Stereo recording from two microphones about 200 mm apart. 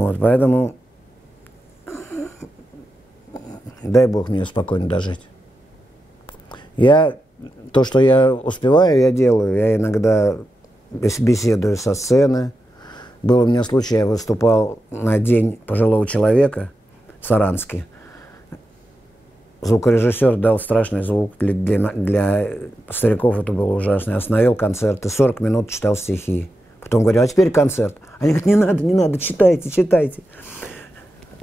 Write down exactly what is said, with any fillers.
Вот, поэтому дай Бог мне спокойно дожить. Я, то, что я успеваю, я делаю. Я иногда беседую со сцены. Был у меня случай, я выступал на День пожилого человека в Саранске. Звукорежиссер дал страшный звук для, для, для стариков, это было ужасно. Я остановил концерт и сорок минут читал стихи. Потом говорю, а теперь концерт. Они говорят, не надо, не надо, читайте, читайте.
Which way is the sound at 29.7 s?
10° left (ahead or behind).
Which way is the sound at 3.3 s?
20° left (ahead or behind).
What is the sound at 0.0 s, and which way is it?
Speech, 10° left (ahead or behind).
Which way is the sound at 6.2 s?
25° left (ahead or behind).